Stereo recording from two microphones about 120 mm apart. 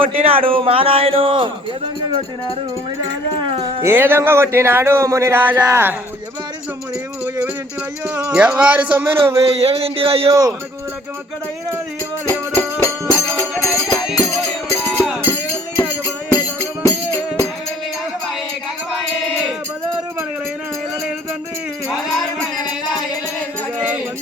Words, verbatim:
కొట్టినాడు మా నాయను ఏ దొంగ కొట్టినాడు మునిరాజా ఎవరి సొమ్ము నువ్వు ఏమి తింటివయ్యో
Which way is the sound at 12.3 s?
20° left (ahead or behind).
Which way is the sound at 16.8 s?
25° left (ahead or behind).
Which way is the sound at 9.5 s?
55° right (ahead or behind).